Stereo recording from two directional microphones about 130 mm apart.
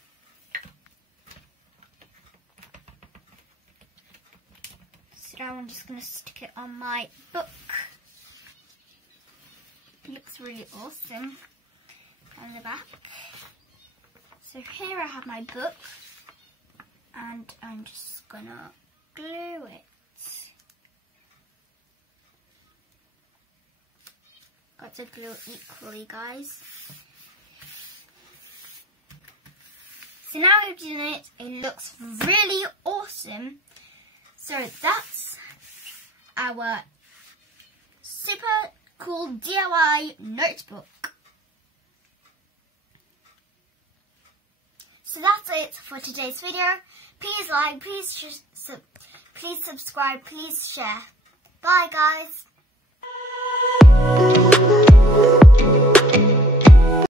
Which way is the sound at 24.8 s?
25° right (ahead or behind).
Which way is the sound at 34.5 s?
20° right (ahead or behind).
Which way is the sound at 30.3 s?
35° right (ahead or behind).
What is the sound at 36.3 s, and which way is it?
A woman's voice, 15° right (ahead or behind).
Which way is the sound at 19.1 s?
15° right (ahead or behind).